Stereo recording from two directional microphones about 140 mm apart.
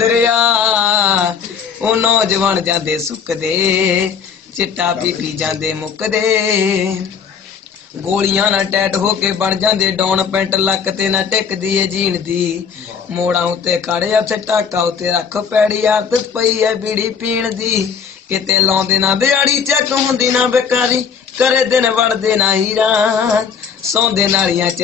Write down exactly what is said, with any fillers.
दरिया ओ नौजवान जांदे सुकदे चिट्टा पी पी जांदे मुकदे गोलियां ना टैट होके बन जांदे डौन पैंट लक ते ना टिकदी ए जीन दी मोड़ा उत्ते खड़े हथ टाका उत्ते रख पैड़ी आदत पई है बीड़ी पीण दी किते लाउंदे ना दिहाड़ी चक हुंदी ना बेकारी करे दिन वड़दे ना हीरा सौंदे नालियां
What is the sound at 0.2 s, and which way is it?
Music, 10° right (ahead or behind).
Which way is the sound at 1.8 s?
10° right (ahead or behind).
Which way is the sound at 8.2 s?
10° right (ahead or behind).